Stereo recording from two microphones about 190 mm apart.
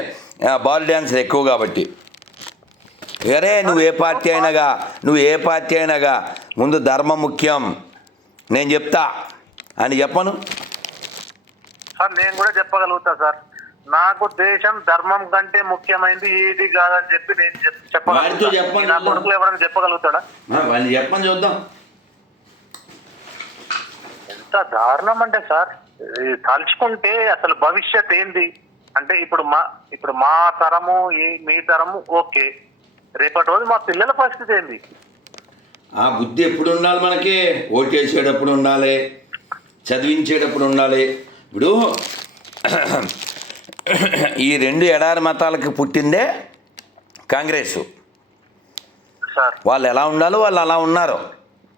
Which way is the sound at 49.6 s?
30° left (ahead or behind).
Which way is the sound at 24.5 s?
15° right (ahead or behind).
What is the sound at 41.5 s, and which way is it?
Speech, 40° left (ahead or behind).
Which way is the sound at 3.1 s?
30° left (ahead or behind).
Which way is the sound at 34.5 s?
15° right (ahead or behind).